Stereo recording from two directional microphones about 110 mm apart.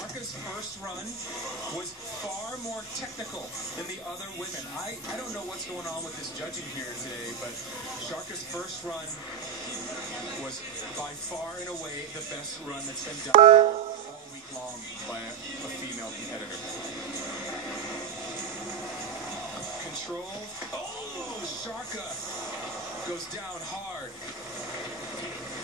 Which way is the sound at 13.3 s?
70° right (ahead or behind).